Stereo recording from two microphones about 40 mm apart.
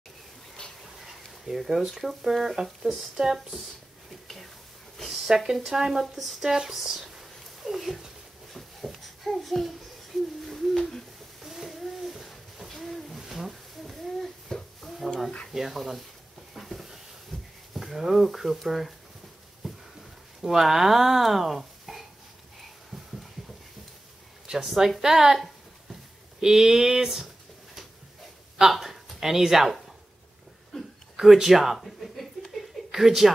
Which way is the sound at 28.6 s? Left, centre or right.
Centre.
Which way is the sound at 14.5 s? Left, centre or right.
Centre.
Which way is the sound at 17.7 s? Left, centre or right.
Centre.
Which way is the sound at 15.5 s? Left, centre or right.
Centre.